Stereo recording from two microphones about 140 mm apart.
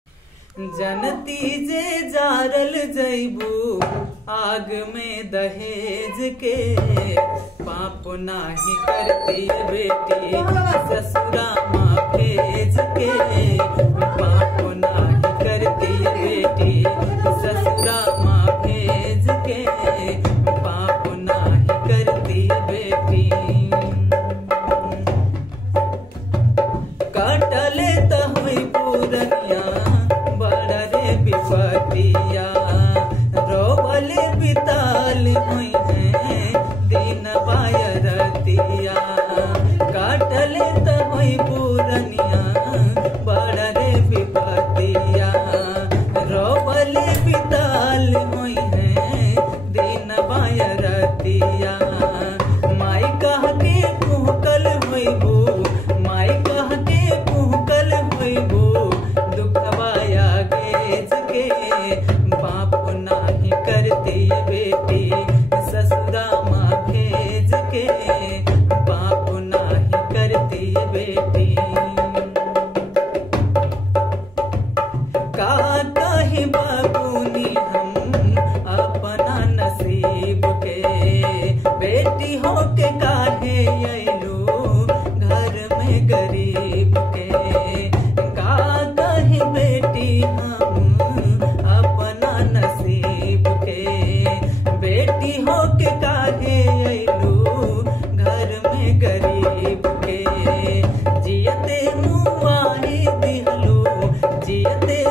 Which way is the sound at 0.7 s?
20° left (ahead or behind).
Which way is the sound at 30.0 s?
20° left (ahead or behind).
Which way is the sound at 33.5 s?
20° left (ahead or behind).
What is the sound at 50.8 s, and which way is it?
Music, 20° left (ahead or behind).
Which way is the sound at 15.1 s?
20° left (ahead or behind).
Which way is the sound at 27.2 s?
20° left (ahead or behind).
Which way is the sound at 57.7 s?
20° left (ahead or behind).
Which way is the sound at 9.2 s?
20° left (ahead or behind).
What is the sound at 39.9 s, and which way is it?
Music, 15° left (ahead or behind).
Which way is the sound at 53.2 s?
20° left (ahead or behind).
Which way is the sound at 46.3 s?
20° left (ahead or behind).